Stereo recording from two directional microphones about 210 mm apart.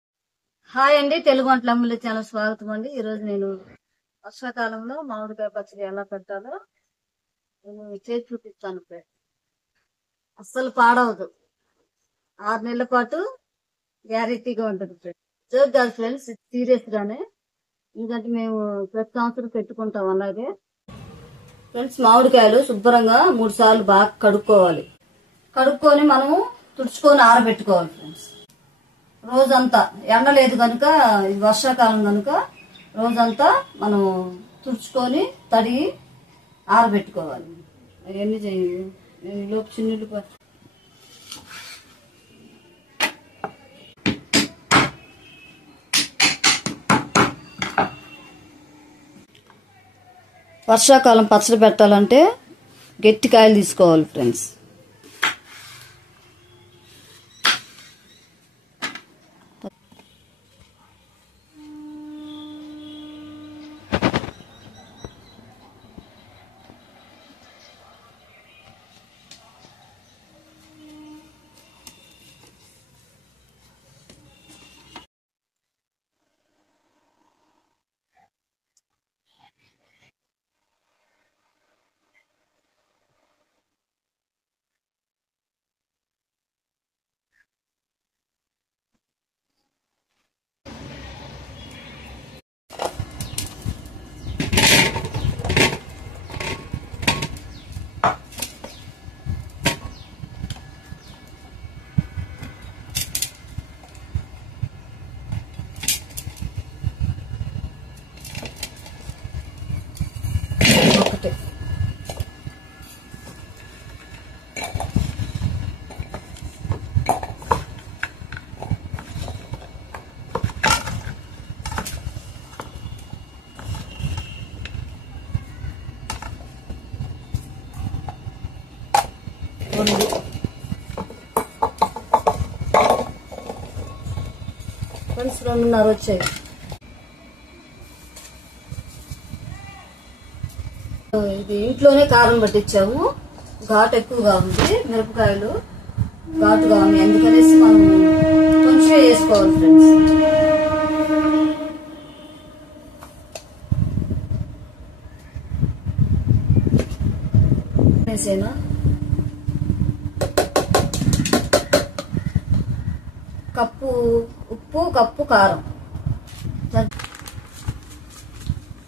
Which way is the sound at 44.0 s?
15° left (ahead or behind).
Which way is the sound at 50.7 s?
Centre (ahead or behind).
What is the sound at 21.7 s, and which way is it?
A woman's voice, 25° right (ahead or behind).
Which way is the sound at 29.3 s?
15° right (ahead or behind).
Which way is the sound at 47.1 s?
10° left (ahead or behind).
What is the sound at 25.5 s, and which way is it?
A woman's voice, 10° right (ahead or behind).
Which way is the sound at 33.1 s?
15° right (ahead or behind).